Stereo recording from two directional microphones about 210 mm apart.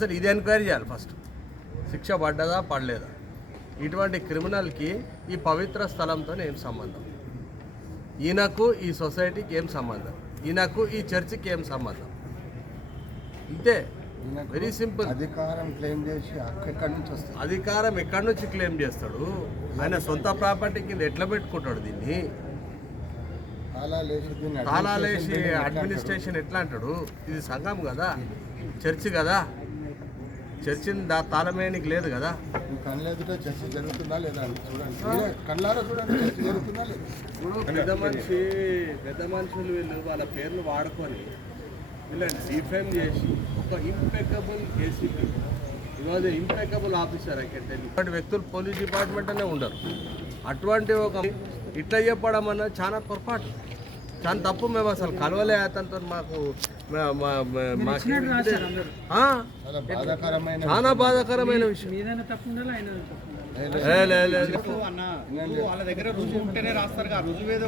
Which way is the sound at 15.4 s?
25° right (ahead or behind).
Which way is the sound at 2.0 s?
Centre (ahead or behind).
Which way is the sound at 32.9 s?
20° right (ahead or behind).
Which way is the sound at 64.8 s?
40° right (ahead or behind).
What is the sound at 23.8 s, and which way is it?
A man's voice, 25° right (ahead or behind).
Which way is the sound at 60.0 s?
25° right (ahead or behind).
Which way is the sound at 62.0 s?
50° right (ahead or behind).